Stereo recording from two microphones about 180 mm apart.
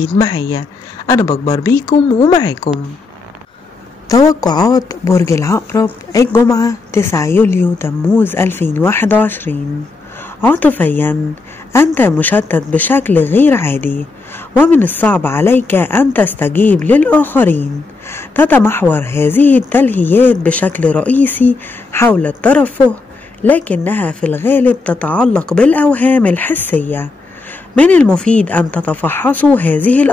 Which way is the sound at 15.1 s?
10° left (ahead or behind).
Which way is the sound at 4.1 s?
20° left (ahead or behind).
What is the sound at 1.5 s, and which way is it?
Speech, 15° left (ahead or behind).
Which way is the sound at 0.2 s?
25° left (ahead or behind).